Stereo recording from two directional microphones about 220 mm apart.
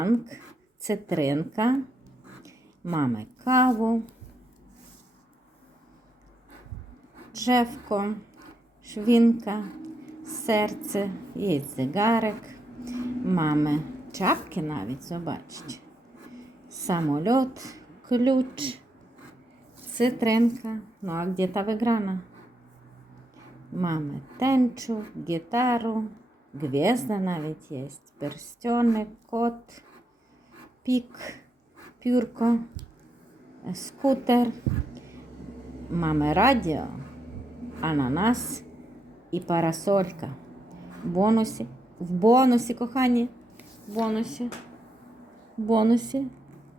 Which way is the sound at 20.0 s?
20° right (ahead or behind).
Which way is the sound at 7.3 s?
15° right (ahead or behind).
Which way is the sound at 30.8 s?
15° right (ahead or behind).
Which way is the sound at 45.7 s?
20° right (ahead or behind).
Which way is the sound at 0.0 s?
15° right (ahead or behind).